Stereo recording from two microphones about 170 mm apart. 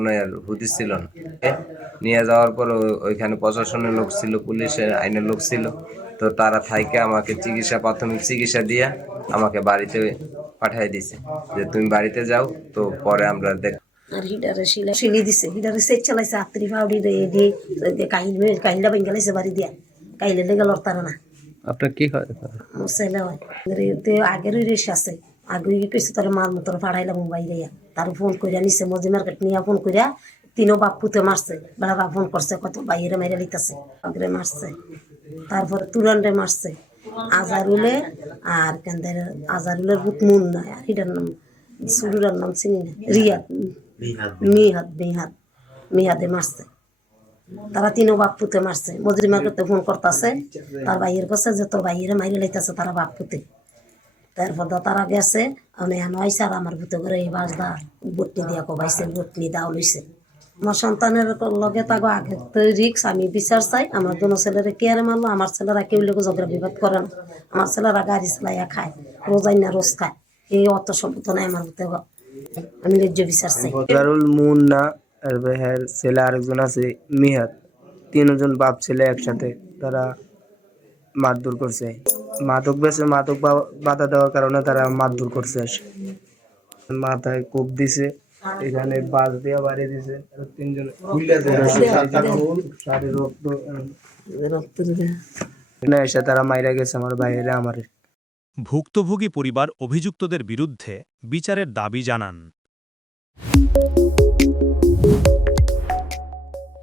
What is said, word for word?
হুদি ছিল না, নিয়ে যাওয়ার পর ওইখানে প্রশাসনের লোক ছিল, পুলিশের আইনের লোক ছিল। তো তারা থাইকে আমাকে চিকিৎসা প্রাথমিক চিকিৎসা দিয়া আমাকে বাড়িতে পাঠিয়ে দিছে যে তুমি বাড়িতে যাও, তো পরে আমরা দেখ আর হিডারে শিলা শিলি দিছে, হিডারে সেট চালাইছে আত্রি ফাউডি রে দে কাহিল মে কাহিলটা বেঙ্গালাইছে বাড়ি দিয়া, কাহিলে লেগে লড়তারা না। আপনার কি হয়? মুসেলা হয় রে আগেরই রেশ আছে, আগে কইছে তার মার মতর ফাড়াইলা মুম্বাই রে, তার ফোন কইরা নিছে মজি মার্কেট নিয়া ফোন কইরা তিনো বাপুতে মারছে, বড় ফোন করছে কত বাইরে মেরে লিতাছে, আগরে মারছে, তারপর তুরানরে মারছে, আজারুলে আর কেন্দের আজারুলের ভূত মুন না, আর এটার নাম সুরুরার নাম চিনি না, রিয়াদ মিহাদ মিহাদ মিহাদে মারছে। তারা তিনো বাপুতে মারছে, মজুরি মার্কেটে ফোন করতেছে, তার বাইরের কাছে যে তোর বাইরে মাইরে লাইতেছে তারা বাপুতে। তারপর তারা গেছে আমি নয়ছে আর আমার ভূতে করে এই বাস দা বটনি দিয়া কবাইছে, বটনি দাও লইছে। আমার সন্তানের লগে তাগো আগে তো রিক্স, আমি বিচার চাই। আমার দুনো ছেলেরা কেয়ারে মারলো, আমার ছেলেরা কেউ লোক ঝগড়া বিবাদ করে না, আমার ছেলেরা গাড়ি চালাইয়া খায়, রোজাই না রোজ খায়, এই অত সম্পদ নাই আমার ভূতে। আমি রাজ্য বিচার চাই। মুন্না আর ভাইয়ের ছেলে আরেকজন আছে মিহাদ, তিনজন বাপ ছেলে একসাথে তারা মারধর করছে, মাদক বেছে মাদক বাধা দেওয়ার কারণে তারা মারধর করছে, মাথায় কোপ দিছে, এখানে বাস দিয়া বাড়ি দিছে, তিনজন এসে তারা মাইরা গেছে আমার বাইরে। আমার ভুক্তভোগী পরিবার অভিযুক্তদের বিরুদ্ধে বিচারের দাবি জানান।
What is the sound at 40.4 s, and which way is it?
Speech, 25° left (ahead or behind).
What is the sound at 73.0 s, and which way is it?
Speech, 20° left (ahead or behind).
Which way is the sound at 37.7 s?
25° left (ahead or behind).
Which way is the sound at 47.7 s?
25° left (ahead or behind).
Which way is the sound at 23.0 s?
20° left (ahead or behind).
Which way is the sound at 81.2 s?
Centre (ahead or behind).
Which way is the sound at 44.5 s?
20° left (ahead or behind).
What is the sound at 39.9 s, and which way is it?
Speech, centre (ahead or behind).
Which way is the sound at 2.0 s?
5° left (ahead or behind).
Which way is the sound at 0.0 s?
5° left (ahead or behind).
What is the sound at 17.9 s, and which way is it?
A woman's voice, 15° left (ahead or behind).